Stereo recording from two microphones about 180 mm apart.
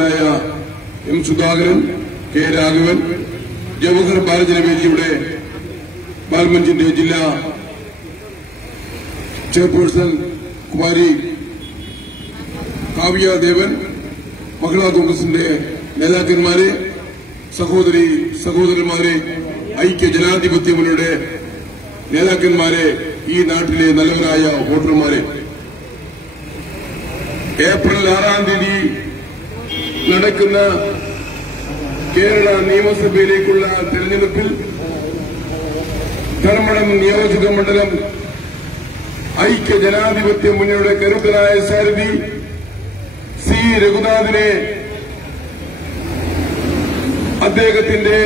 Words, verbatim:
M Sudhakaran, K Raghavan, Jawahar ബാലജനവേദിയുടെ പാർലമെന്റിന്റെ ജില്ലാ chairperson Kumari Kavya ദേവൻ, മഹിളാ കോൺഗ്രസിന്റെ നേതാക്കന്മാരെ, സഹോദരി സഹോദരന്മാരെ, ഐക്യ ജനാധിപത്യ മുന്നണിയുടെ നേതാക്കന്മാരെ, ഈ നാട്ടിലെ നല്ലവരായ വോട്ടർമാരെ, ഏപ്രിൽ ആറാം തീയതി നടക്കുന്ന കേരള നിയമസഭയിലേക്കുള്ള തെരഞ്ഞെടുപ്പിൽ ധർമ്മടം നിയോജക മണ്ഡലം ഐക്യ ജനാധിപത്യ മുന്നണിയുടെ കരുത്തനായ സാരഥി സി രഘുനാഥിനെ അദ്ദേഹത്തിന്റെ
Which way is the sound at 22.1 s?
70° right (ahead or behind).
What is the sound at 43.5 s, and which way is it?
Speech, 75° right (ahead or behind).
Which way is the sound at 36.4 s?
70° right (ahead or behind).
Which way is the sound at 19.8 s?
75° right (ahead or behind).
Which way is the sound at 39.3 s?
85° right.